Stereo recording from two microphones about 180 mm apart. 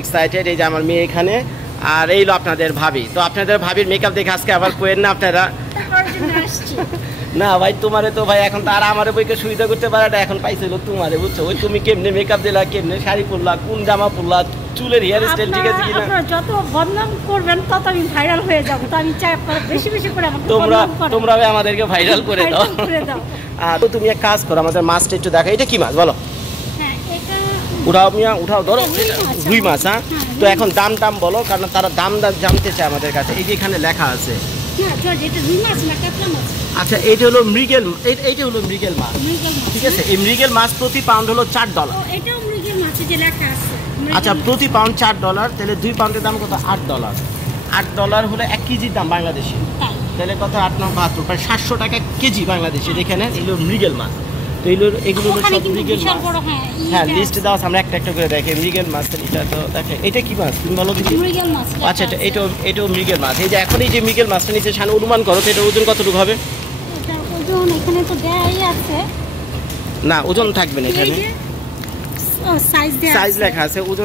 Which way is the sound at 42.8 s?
45° left (ahead or behind).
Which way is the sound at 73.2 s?
15° left (ahead or behind).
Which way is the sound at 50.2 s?
Centre (ahead or behind).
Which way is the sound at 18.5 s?
15° left (ahead or behind).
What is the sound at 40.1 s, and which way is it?
Speech, 15° left (ahead or behind).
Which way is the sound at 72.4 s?
65° left (ahead or behind).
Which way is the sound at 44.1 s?
15° left (ahead or behind).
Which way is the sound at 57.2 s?
5° left (ahead or behind).